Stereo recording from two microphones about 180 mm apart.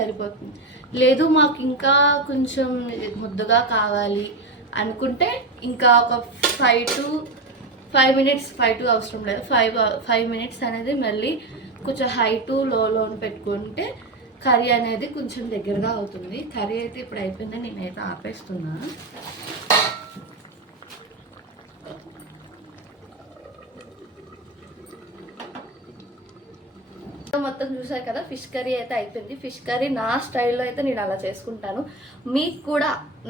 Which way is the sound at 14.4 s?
70° left (ahead or behind).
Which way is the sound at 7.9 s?
70° left (ahead or behind).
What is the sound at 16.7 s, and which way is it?
A woman's voice, 65° left (ahead or behind).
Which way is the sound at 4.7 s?
80° left.